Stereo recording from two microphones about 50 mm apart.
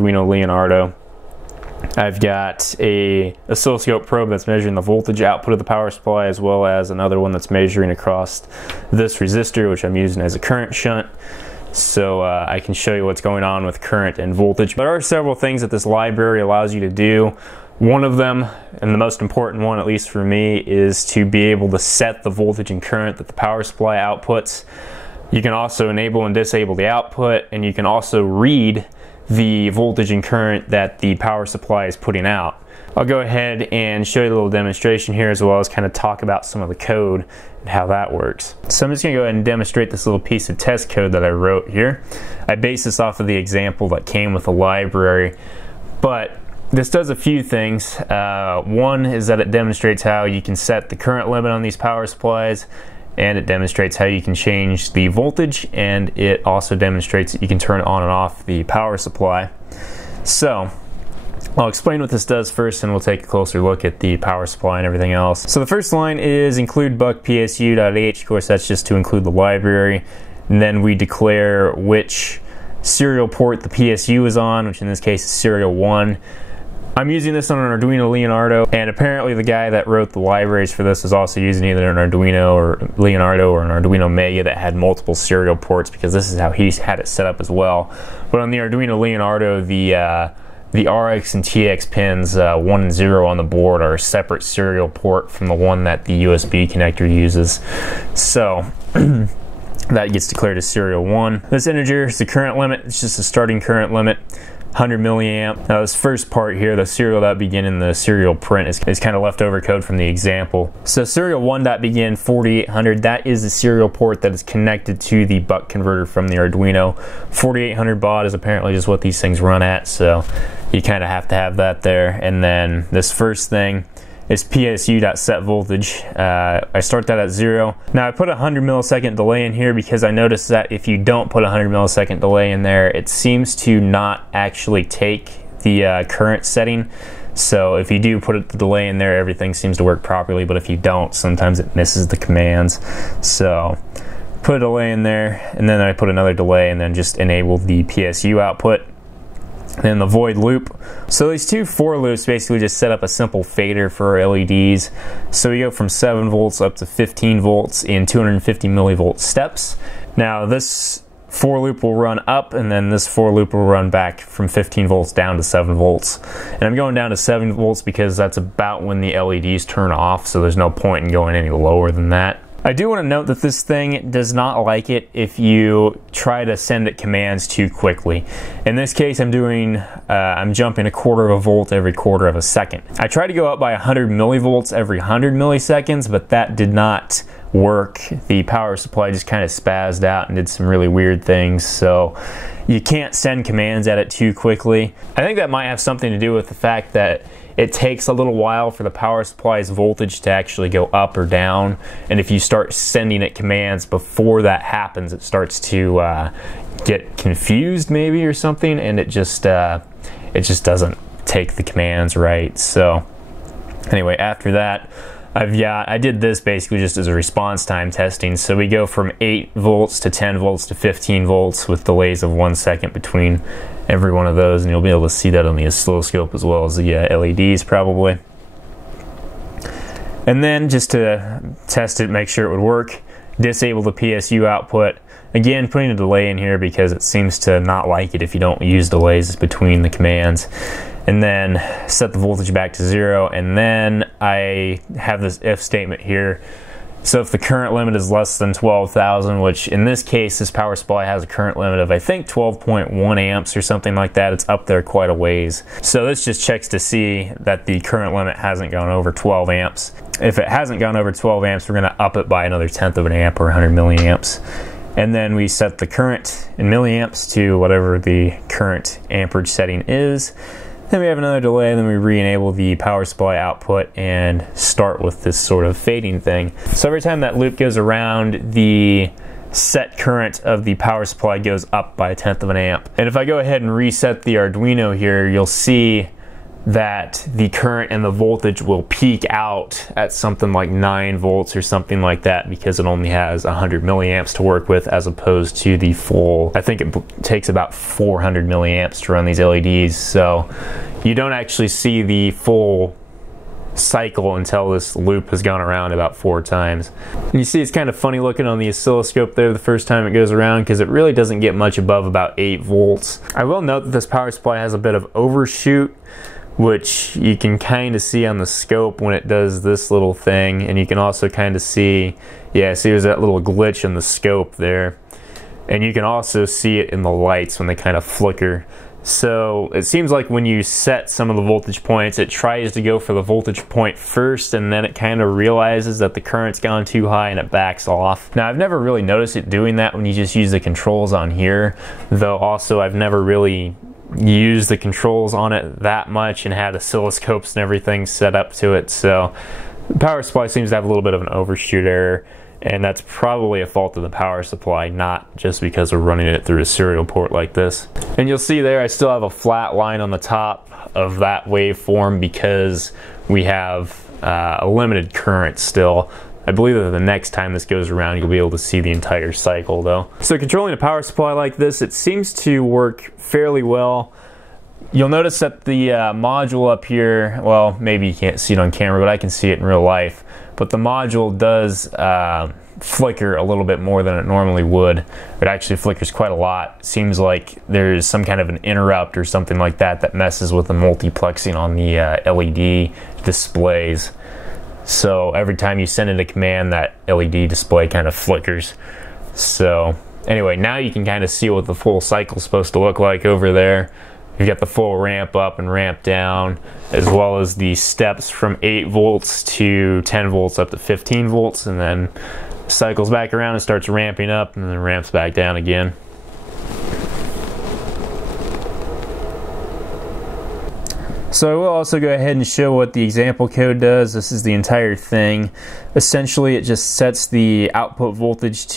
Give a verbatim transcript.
Arduino Leonardo. I've got a oscilloscope probe that's measuring the voltage output of the power supply, as well as another one that's measuring across this resistor, which I'm using as a current shunt. So uh, I can show you what's going on with current and voltage. There are several things that this library allows you to do. One of them, and the most important one, at least for me, is to be able to set the voltage and current that the power supply outputs. You can also enable and disable the output, and you can also read the voltage and current that the power supply is putting out. I'll go ahead and show you a little demonstration here, as well as kind of talk about some of the code and how that works. So I'm just going to go ahead and demonstrate this little piece of test code that I wrote here. I based this off of the example that came with the library, but this does a few things. Uh, one is that it demonstrates how you can set the current limit on these power supplies, and it demonstrates how you can change the voltage, and it also demonstrates that you can turn on and off the power supply. So I'll explain what this does first, and we'll take a closer look at the power supply and everything else. So the first line is include buck P S U dot H. Of course, that's just to include the library. And then we declare which serial port the P S U is on, which in this case is serial one. I'm using this on an Arduino Leonardo, and apparently the guy that wrote the libraries for this was also using either an Arduino or Leonardo or an Arduino Mega that had multiple serial ports, because this is how he had it set up as well. But on the Arduino Leonardo, the uh, the R X and T X pins uh, one and zero on the board are a separate serial port from the one that the U S B connector uses. So that gets declared as serial one. This integer is the current limit. It's just a starting current limit, one hundred milliamp. Now this first part here, the serial.begin in the serial print, is, is kind of leftover code from the example. So serial one.begin forty-eight hundred, that is the serial port that is connected to the buck converter from the Arduino. forty-eight hundred baud is apparently just what these things run at, so you kind of have to have that there. And then this first thing is P S U.setVoltage. Uh, I start that at zero. Now I put a one hundred millisecond delay in here because I noticed that if you don't put a one hundred millisecond delay in there, it seems to not actually take the uh, current setting. So if you do put the delay in there, everything seems to work properly, but if you don't, sometimes it misses the commands. So put a delay in there, and then I put another delay, and then just enable the P S U output. Then the void loop. So these two for loops basically just set up a simple fader for our L E Ds. So we go from seven volts up to fifteen volts in two hundred fifty millivolt steps. Now this for loop will run up, and then this for loop will run back from fifteen volts down to seven volts. And I'm going down to seven volts because that's about when the L E Ds turn off, so there's no point in going any lower than that. I do want to note that this thing does not like it if you try to send it commands too quickly. In this case, I'm doing, uh, I'm jumping a quarter of a volt every quarter of a second. I tried to go up by one hundred millivolts every one hundred milliseconds, but that did not work. The power supply just kind of spazzed out and did some really weird things, so you can't send commands at it too quickly. I think that might have something to do with the fact that it takes a little while for the power supply's voltage to actually go up or down, and if you start sending it commands before that happens, it starts to uh, get confused maybe or something, and it just uh, it just doesn't take the commands right. So anyway, after that, I've got, I did this basically just as a response time testing. So we go from eight volts to ten volts to fifteen volts with delays of one second between every one of those, and you'll be able to see that on the oscilloscope as well as the uh, L E Ds probably. And then just to test it, make sure it would work, disable the P S U output. Again, putting a delay in here because it seems to not like it if you don't use delays between the commands. And then set the voltage back to zero, and then I have this if statement here. So if the current limit is less than twelve thousand, which in this case this power supply has a current limit of I think twelve point one amps or something like that, it's up there quite a ways. So this just checks to see that the current limit hasn't gone over twelve amps. If it hasn't gone over twelve amps, we're going to up it by another tenth of an amp or one hundred milliamps. And then we set the current in milliamps to whatever the current amperage setting is. Then we have another delay, and then we re-enable the power supply output and start with this sort of fading thing. So every time that loop goes around, the set current of the power supply goes up by a tenth of an amp. And if I go ahead and reset the Arduino here, you'll see that the current and the voltage will peak out at something like nine volts or something like that, because it only has one hundred milliamps to work with as opposed to the full, I think it takes about four hundred milliamps to run these L E Ds. So you don't actually see the full cycle until this loop has gone around about four times. And you see it's kind of funny looking on the oscilloscope there the first time it goes around, because it really doesn't get much above about eight volts. I will note that this power supply has a bit of overshoot, which you can kind of see on the scope when it does this little thing, and you can also kind of see, yeah, see there's that little glitch in the scope there, and you can also see it in the lights when they kind of flicker. So it seems like when you set some of the voltage points, it tries to go for the voltage point first, and then it kind of realizes that the current's gone too high and it backs off. Now I've never really noticed it doing that when you just use the controls on here, though also I've never really used the controls on it that much and had oscilloscopes and everything set up to it. So the power supply seems to have a little bit of an overshoot error, and that's probably a fault of the power supply, not just because we're running it through a serial port like this. And you'll see there I still have a flat line on the top of that waveform because we have uh, a limited current still. I believe that the next time this goes around you'll be able to see the entire cycle though. So controlling a power supply like this, it seems to work fairly well. You'll notice that the uh, module up here, well maybe you can't see it on camera, but I can see it in real life, but the module does uh, flicker a little bit more than it normally would. It actually flickers quite a lot. It seems like there's some kind of an interrupt or something like that that messes with the multiplexing on the uh, L E D displays. So every time you send in a command, that L E D display kind of flickers. So anyway, now you can kind of see what the full cycle is supposed to look like over there. You've got the full ramp up and ramp down, as well as the steps from eight volts to ten volts up to fifteen volts, and then cycles back around and starts ramping up and then ramps back down again. So I will also go ahead and show what the example code does. This is the entire thing. Essentially it just sets the output voltage to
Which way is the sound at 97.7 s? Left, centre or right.
Right.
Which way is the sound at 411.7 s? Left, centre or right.
Centre.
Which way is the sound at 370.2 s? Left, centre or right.
Right.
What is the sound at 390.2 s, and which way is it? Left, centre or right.
Speech, right.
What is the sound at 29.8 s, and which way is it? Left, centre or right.
Speech, right.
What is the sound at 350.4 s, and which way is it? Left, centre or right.
Speech, right.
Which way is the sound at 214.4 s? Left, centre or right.
Centre.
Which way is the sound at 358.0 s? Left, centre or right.
Right.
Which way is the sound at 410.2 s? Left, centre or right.
Right.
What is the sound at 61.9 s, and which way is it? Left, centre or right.
Speech, centre.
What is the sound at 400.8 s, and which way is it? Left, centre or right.
Speech, right.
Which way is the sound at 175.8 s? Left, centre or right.
Right.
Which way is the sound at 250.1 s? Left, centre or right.
Right.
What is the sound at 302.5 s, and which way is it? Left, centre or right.
Speech, right.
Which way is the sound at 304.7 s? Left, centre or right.
Right.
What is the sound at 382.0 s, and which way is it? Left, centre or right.
Speech, right.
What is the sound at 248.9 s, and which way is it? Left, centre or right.
Speech, right.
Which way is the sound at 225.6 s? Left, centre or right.
Right.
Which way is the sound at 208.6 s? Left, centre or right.
Centre.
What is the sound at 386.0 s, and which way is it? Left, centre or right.
Speech, right.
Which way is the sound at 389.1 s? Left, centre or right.
Right.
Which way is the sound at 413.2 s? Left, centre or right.
Centre.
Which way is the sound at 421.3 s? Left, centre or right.
Centre.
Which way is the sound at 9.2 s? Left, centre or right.
Centre.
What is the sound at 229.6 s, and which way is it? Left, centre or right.
Speech, centre.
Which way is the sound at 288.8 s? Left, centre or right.
Right.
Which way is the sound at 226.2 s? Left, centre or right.
Right.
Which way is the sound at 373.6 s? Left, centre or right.
Right.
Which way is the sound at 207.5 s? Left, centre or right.
Centre.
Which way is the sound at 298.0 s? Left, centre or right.
Right.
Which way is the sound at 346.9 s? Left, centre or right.
Right.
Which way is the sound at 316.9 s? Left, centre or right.
Right.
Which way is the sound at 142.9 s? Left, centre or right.
Centre.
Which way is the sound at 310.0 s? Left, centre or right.
Right.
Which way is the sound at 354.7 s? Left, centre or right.
Centre.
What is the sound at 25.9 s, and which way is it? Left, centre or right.
Speech, right.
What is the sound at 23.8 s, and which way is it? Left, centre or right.
Speech, centre.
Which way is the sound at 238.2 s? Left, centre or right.
Centre.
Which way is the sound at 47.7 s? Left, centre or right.
Right.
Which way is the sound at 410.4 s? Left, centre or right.
Right.